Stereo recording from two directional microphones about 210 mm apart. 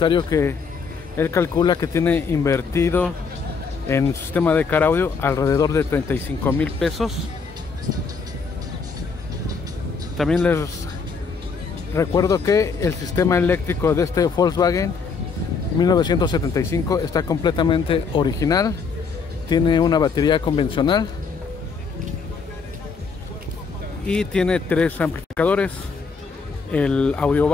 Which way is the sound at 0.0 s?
20° left (ahead or behind).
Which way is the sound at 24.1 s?
5° left (ahead or behind).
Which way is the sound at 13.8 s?
15° left (ahead or behind).